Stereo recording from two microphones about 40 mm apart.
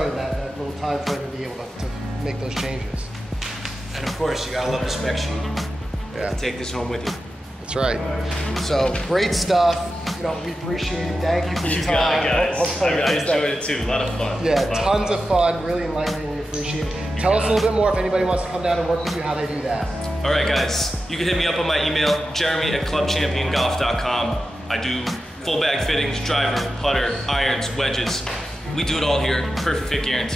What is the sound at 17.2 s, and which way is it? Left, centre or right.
Speech, right.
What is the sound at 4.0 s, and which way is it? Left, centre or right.
Speech, centre.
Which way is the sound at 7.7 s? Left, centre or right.
Right.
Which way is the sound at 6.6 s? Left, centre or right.
Centre.